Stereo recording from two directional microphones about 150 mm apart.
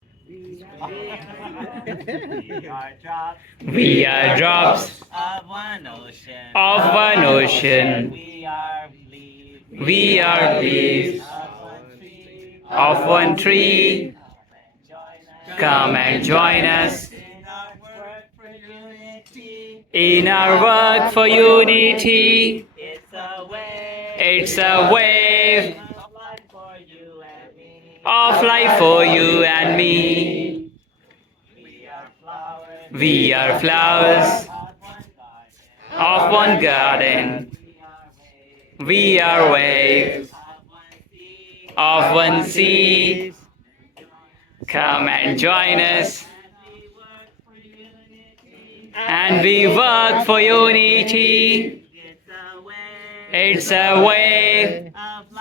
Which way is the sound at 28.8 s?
20° right (ahead or behind).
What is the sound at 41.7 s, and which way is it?
A man's voice, 35° right (ahead or behind).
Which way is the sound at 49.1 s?
25° right (ahead or behind).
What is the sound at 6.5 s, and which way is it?
A man's voice, 20° right (ahead or behind).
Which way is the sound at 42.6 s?
30° right (ahead or behind).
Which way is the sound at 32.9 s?
20° right (ahead or behind).